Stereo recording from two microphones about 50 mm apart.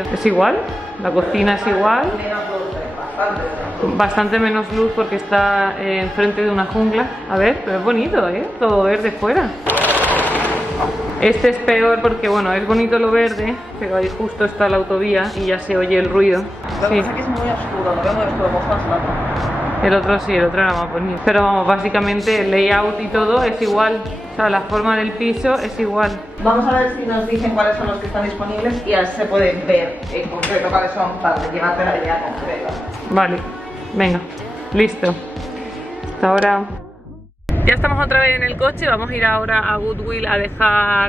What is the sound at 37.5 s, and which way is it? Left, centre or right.
Speech, left.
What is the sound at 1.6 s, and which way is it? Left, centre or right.
A woman's voice, centre.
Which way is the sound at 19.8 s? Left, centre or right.
Centre.